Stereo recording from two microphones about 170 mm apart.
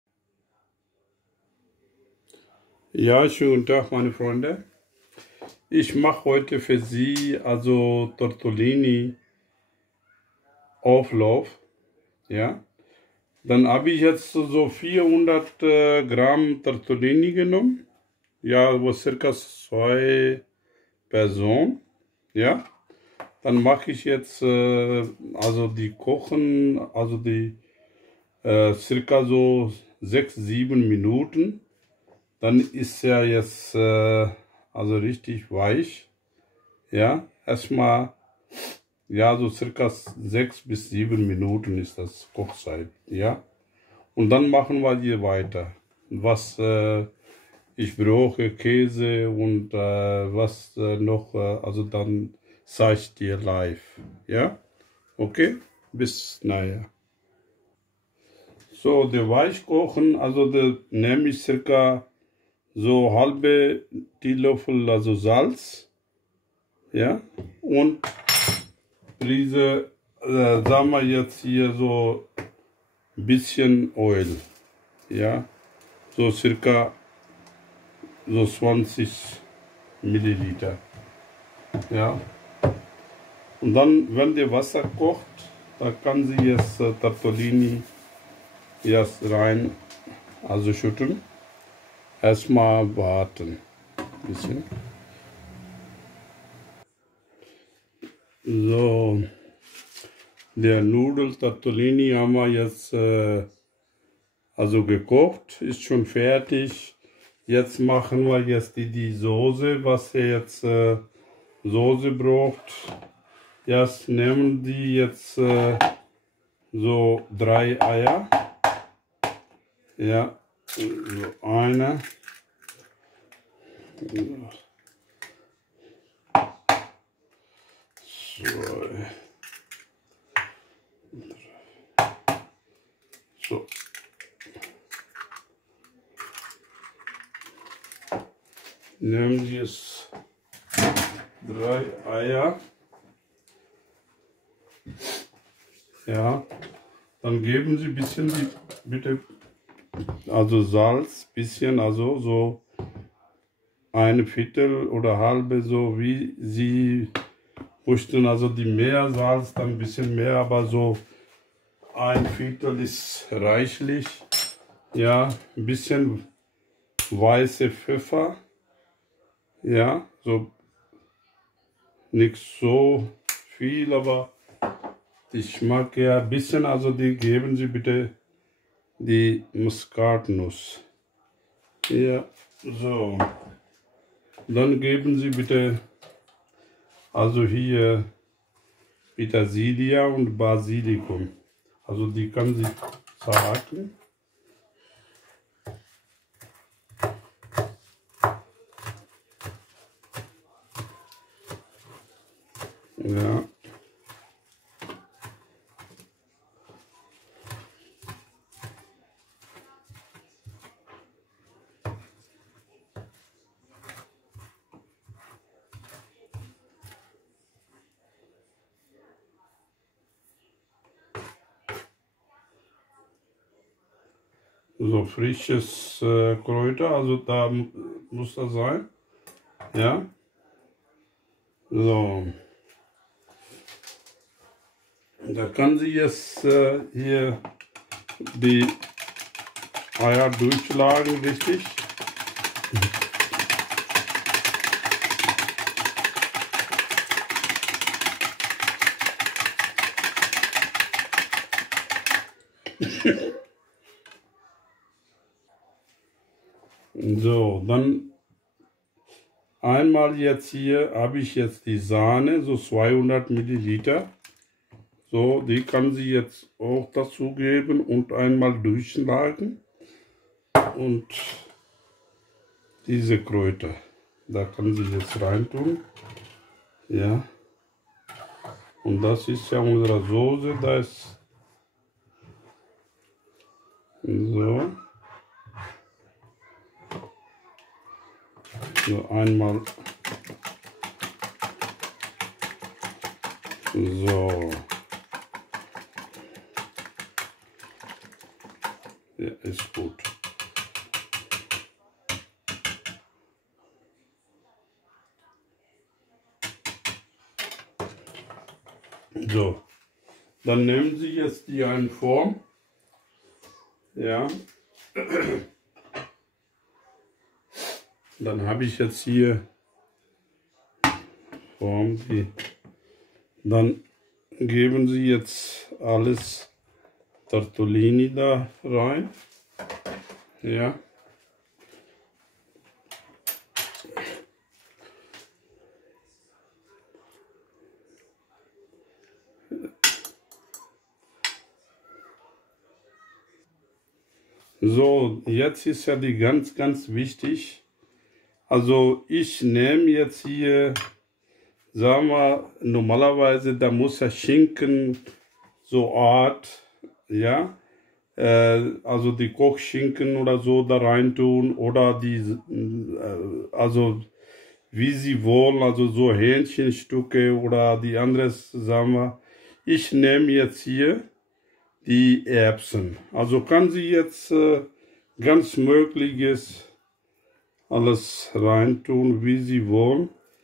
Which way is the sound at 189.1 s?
50° left (ahead or behind).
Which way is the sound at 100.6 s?
60° left (ahead or behind).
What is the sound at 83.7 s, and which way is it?
Speech, 55° left (ahead or behind).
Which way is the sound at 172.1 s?
45° left (ahead or behind).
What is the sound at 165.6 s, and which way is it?
Speech, 40° left (ahead or behind).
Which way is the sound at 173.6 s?
70° left (ahead or behind).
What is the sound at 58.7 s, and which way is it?
Speech, 70° left (ahead or behind).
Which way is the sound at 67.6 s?
50° left (ahead or behind).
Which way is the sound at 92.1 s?
50° left (ahead or behind).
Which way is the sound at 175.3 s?
65° left (ahead or behind).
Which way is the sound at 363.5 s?
50° left (ahead or behind).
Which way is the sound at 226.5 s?
40° left (ahead or behind).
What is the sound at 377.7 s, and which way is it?
Speech, 45° left (ahead or behind).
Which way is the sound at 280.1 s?
50° left (ahead or behind).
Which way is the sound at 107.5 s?
75° left (ahead or behind).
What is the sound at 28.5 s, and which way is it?
Speech, 60° left (ahead or behind).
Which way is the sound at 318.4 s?
75° left (ahead or behind).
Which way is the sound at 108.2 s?
50° left (ahead or behind).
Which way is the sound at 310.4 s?
75° left (ahead or behind).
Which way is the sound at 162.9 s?
65° left (ahead or behind).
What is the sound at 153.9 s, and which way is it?
Speech, 50° left (ahead or behind).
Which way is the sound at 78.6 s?
50° left (ahead or behind).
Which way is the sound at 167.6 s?
55° left (ahead or behind).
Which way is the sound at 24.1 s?
60° left (ahead or behind).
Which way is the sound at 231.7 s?
45° left (ahead or behind).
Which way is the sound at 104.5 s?
65° left (ahead or behind).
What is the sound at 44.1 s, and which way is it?
Speech, 55° left (ahead or behind).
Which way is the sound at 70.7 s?
60° left (ahead or behind).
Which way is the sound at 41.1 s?
55° left (ahead or behind).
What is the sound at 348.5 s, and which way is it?
Speech, 50° left (ahead or behind).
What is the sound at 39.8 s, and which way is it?
Speech, 10° left (ahead or behind).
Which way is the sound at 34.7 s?
55° left (ahead or behind).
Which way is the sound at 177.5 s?
50° left (ahead or behind).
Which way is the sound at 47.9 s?
55° left (ahead or behind).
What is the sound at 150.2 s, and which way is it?
Speech, 50° left (ahead or behind).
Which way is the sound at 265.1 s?
50° left (ahead or behind).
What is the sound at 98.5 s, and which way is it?
Speech, 55° left (ahead or behind).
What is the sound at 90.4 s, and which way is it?
Speech, 45° left (ahead or behind).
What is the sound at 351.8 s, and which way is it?
Speech, 60° left (ahead or behind).